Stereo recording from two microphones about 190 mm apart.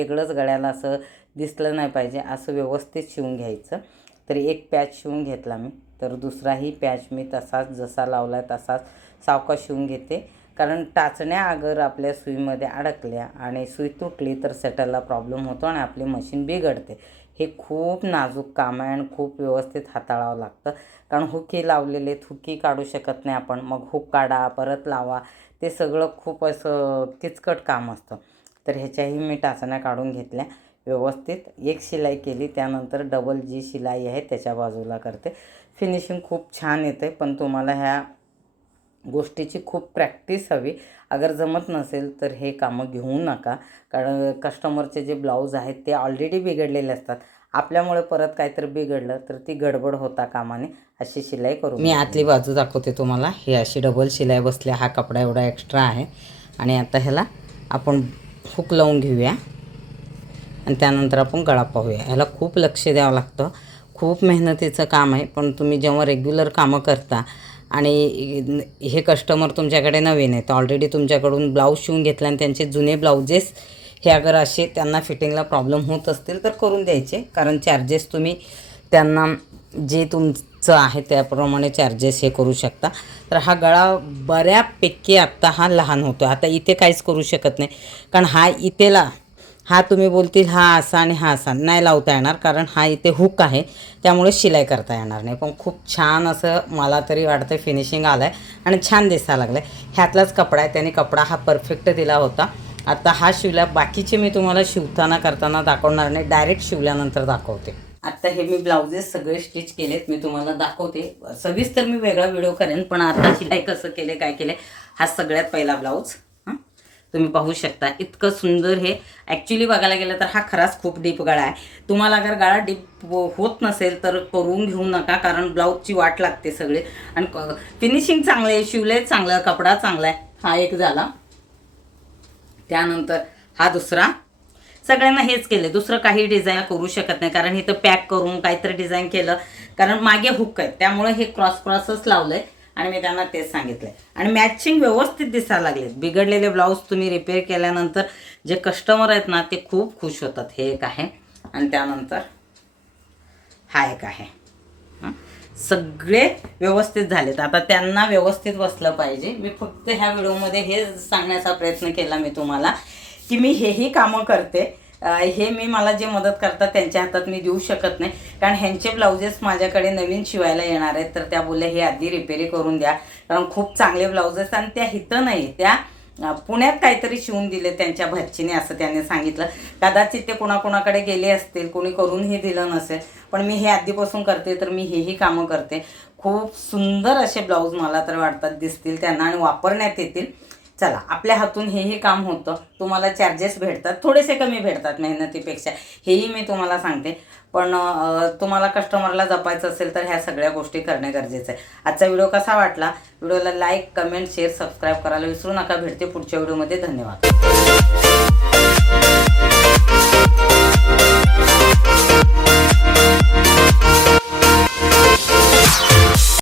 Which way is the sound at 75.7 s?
35° right (ahead or behind).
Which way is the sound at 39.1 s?
10° right (ahead or behind).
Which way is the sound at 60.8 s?
25° right (ahead or behind).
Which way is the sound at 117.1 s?
Centre (ahead or behind).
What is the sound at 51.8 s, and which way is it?
Speech, 30° right (ahead or behind).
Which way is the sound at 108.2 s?
Centre (ahead or behind).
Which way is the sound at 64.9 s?
25° right (ahead or behind).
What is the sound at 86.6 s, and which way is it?
A woman's voice, 30° right (ahead or behind).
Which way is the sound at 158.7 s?
15° left (ahead or behind).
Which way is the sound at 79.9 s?
20° right (ahead or behind).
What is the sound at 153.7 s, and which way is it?
Speech, centre (ahead or behind).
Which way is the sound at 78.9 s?
10° right (ahead or behind).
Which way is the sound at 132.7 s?
Centre (ahead or behind).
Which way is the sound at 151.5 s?
Centre (ahead or behind).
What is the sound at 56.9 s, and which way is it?
Speech, 20° right (ahead or behind).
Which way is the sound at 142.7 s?
5° left (ahead or behind).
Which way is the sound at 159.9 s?
30° left (ahead or behind).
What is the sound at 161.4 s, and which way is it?
Speech, 10° left (ahead or behind).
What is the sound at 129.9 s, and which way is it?
Speech, 5° left (ahead or behind).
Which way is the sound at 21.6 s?
10° right (ahead or behind).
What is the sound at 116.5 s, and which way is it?
Dog, centre (ahead or behind).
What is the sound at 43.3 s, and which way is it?
Speech, 10° right (ahead or behind).